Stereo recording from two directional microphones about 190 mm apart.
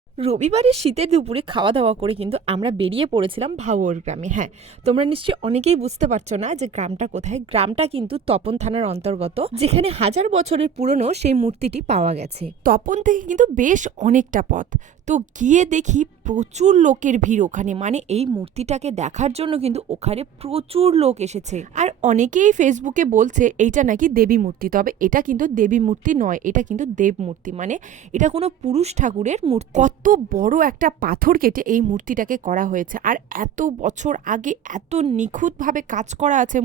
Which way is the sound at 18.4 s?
35° right (ahead or behind).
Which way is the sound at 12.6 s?
45° right (ahead or behind).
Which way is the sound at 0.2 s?
35° right (ahead or behind).